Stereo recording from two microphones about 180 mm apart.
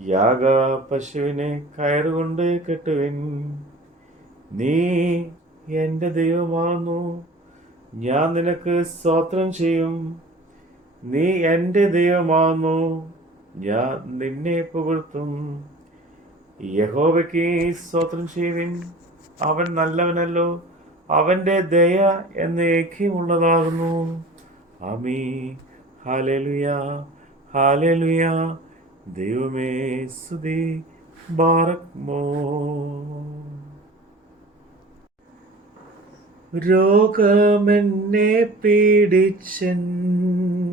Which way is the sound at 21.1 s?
45° right (ahead or behind).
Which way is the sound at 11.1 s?
45° right (ahead or behind).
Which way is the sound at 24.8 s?
45° right (ahead or behind).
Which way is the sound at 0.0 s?
40° right (ahead or behind).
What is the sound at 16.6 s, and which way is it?
Speech, 45° right (ahead or behind).